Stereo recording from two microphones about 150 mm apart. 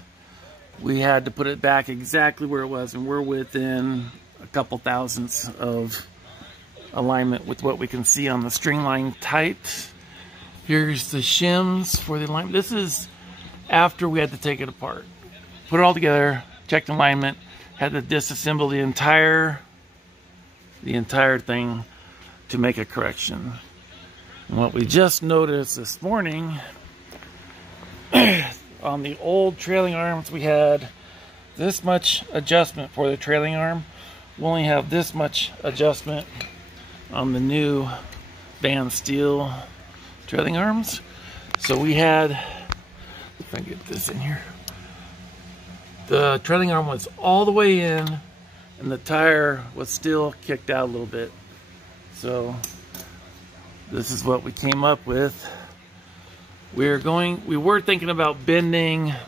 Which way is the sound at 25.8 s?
15° right (ahead or behind).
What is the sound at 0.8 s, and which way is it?
Speech, 30° right (ahead or behind).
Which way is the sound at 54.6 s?
30° right (ahead or behind).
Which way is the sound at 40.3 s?
Centre (ahead or behind).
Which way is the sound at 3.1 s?
20° right (ahead or behind).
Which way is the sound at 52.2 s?
35° right (ahead or behind).